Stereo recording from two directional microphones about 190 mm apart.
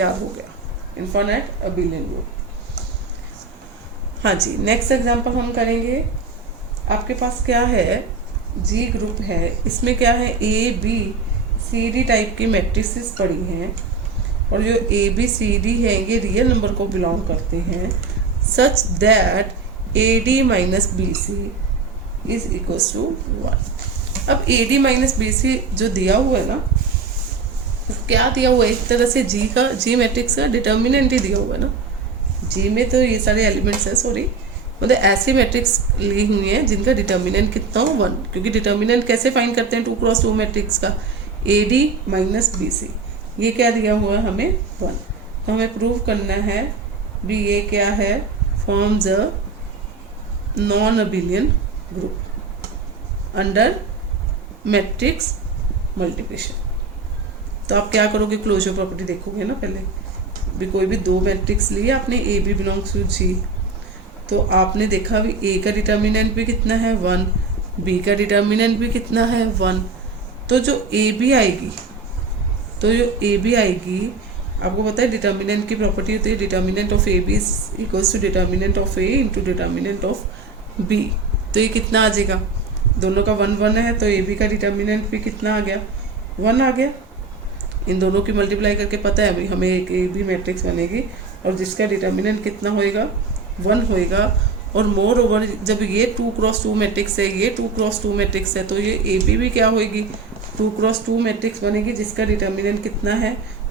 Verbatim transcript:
क्या हो गया, इन्फिनिट अबिलियन ग्रुप। हाँ जी, नेक्स्ट एग्जांपल हम करेंगे। आपके पास क्या है, जी ग्रुप है, इसमें क्या है, A B C D type की मैट्रिसेस पड़ी हैं और जो ए बी सी डी है ये रियल नंबर को बिलोंग करते हैं, such that A D minus B C is equals to one. अब A D minus B C जो दिया हुआ है ना, क्या दिया हुआ है, एक तरह से जी का जी मैट्रिक्स का डिटर्मिनेंट ही दिया हुआ है ना। जी में तो ये सारे एलिमेंट्स हैं, सॉरी मतलब ऐसे मैट्रिक्स ली हुई हैं जिनका डिटर्मिनेंट कितना हो, वन। क्योंकि डिटर्मिनेंट कैसे फाइंड करते हैं टू क्रॉस टू मैट्रिक्स का, A D minus B C, ये क्या दिया हुआ है हमें, वन। तो हमें प्रूव करना है भी ये क्या है, forms a non abelian group under matrix multiplication. तो आप क्या करोगे, क्लोजर प्रॉपर्टी देखोगे ना पहले भी, कोई भी दो मैट्रिक्स लिए आपने, ए बी बिलोंग्स टू जी, तो आपने देखा भी ए का डिटर्मिनेंट भी कितना है, वन, बी का डिटर्मिनेंट भी कितना है, वन। तो जो ए बी आएगी, तो जो ए बी आएगी, आपको पता है डिटर्मिनेंट की प्रॉपर्टी होती है, determinant of A B is equals to determinant of A into determinant of B. तो ये कितना आ जाएगा, दोनों का वन वन है, तो ए बी का डिटर्मिनेंट भी कितना आ गया, वन आ गया। इन दोनों की मल्टीप्लाई करके पता है भाई हमें एक ए बी मैट्रिक्स बनेगी और जिसका डिटर्मिनेंट कितना होएगा, वन होएगा। और मोर ओवर जब ये टू क्रॉस टू मैट्रिक्स है, ये टू क्रॉस टू मैट्रिक्स है, तो ये ए बी भी क्या होएगी, टू क्रॉस टू मैट्रिक्स बनेगी जिसका डिटर्मिनेंट कितना है,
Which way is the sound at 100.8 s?
65° right (ahead or behind).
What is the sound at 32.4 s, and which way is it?
A woman's voice, 60° right (ahead or behind).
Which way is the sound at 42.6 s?
60° right (ahead or behind).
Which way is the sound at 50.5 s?
60° right (ahead or behind).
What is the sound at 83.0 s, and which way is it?
Speech, 65° right (ahead or behind).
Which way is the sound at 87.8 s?
70° right (ahead or behind).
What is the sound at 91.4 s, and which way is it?
Speech, 65° right (ahead or behind).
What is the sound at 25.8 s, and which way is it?
A woman's voice, 60° right (ahead or behind).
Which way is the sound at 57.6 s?
65° right (ahead or behind).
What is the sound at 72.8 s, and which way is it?
Speech, 70° right (ahead or behind).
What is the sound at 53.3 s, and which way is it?
Speech, 65° right (ahead or behind).